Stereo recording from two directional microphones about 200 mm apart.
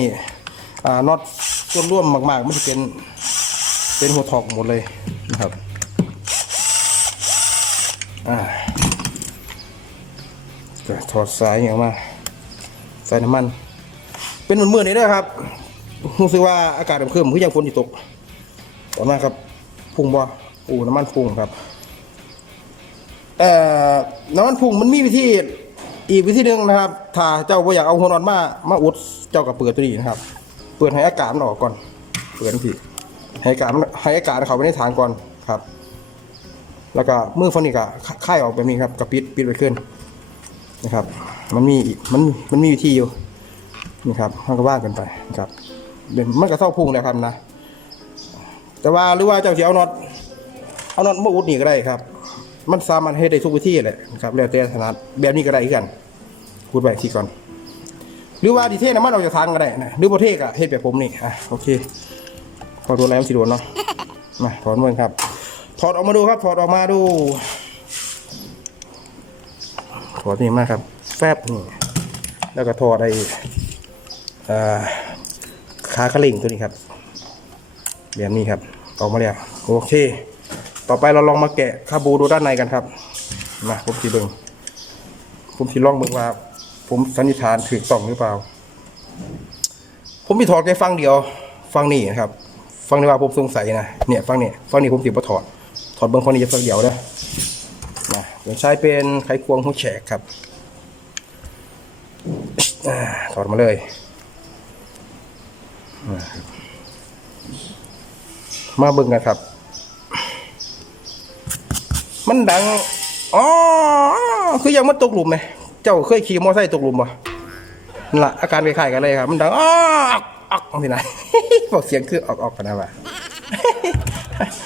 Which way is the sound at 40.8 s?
20° left (ahead or behind).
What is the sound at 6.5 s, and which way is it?
Mechanisms, 35° left (ahead or behind).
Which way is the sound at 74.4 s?
5° left (ahead or behind).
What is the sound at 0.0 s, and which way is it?
Speech, 30° left (ahead or behind).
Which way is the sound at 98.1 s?
15° left (ahead or behind).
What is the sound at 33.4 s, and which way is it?
A man's voice, 20° left (ahead or behind).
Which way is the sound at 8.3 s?
30° left (ahead or behind).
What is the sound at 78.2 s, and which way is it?
Speech, 10° left (ahead or behind).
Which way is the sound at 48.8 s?
25° left (ahead or behind).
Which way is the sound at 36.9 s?
20° left (ahead or behind).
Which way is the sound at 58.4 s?
25° left (ahead or behind).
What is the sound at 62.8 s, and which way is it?
A man's voice, 30° left (ahead or behind).